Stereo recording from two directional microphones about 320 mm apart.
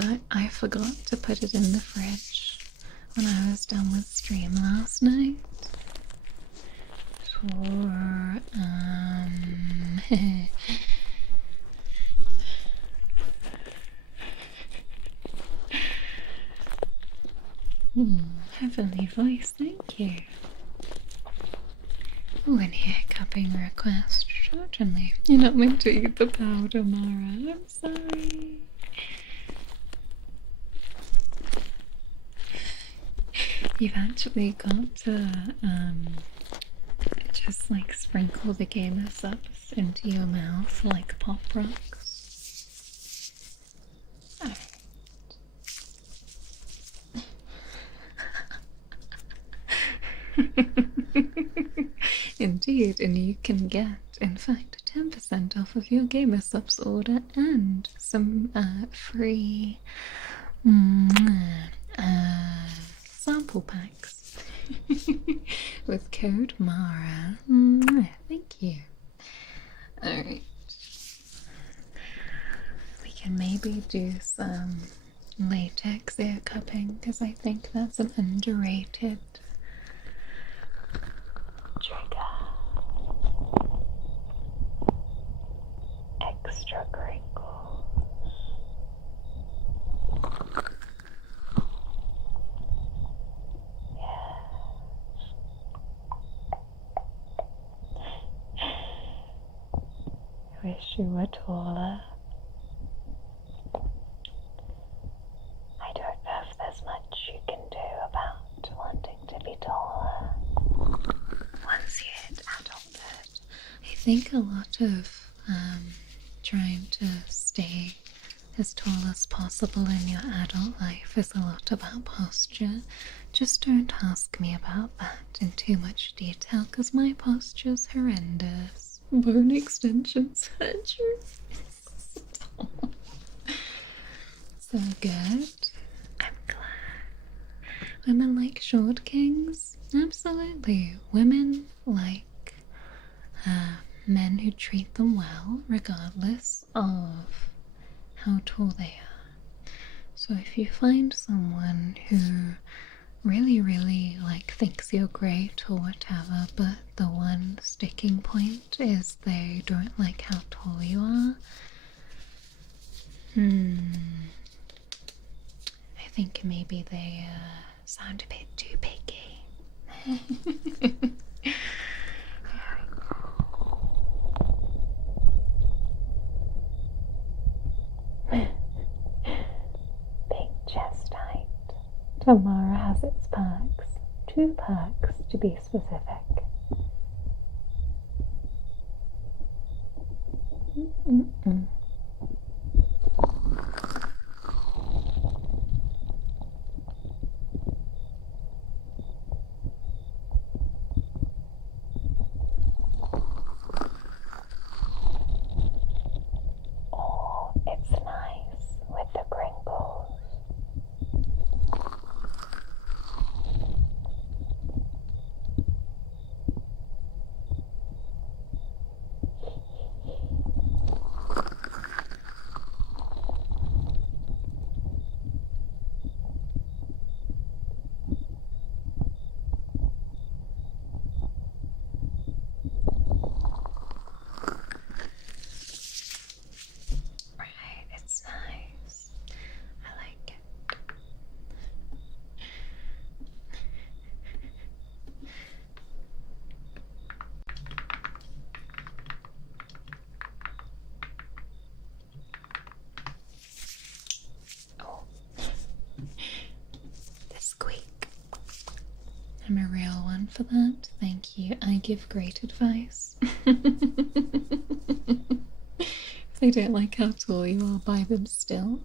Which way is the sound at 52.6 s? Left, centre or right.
Right.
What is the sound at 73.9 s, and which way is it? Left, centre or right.
Speech, centre.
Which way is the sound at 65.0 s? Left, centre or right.
Left.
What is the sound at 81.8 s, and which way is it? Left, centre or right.
Whispering, centre.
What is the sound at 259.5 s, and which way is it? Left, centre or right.
Speech, right.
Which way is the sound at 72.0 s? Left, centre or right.
Centre.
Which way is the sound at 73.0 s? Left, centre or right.
Centre.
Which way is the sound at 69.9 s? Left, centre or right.
Centre.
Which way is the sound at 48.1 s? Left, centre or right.
Centre.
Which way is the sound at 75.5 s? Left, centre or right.
Right.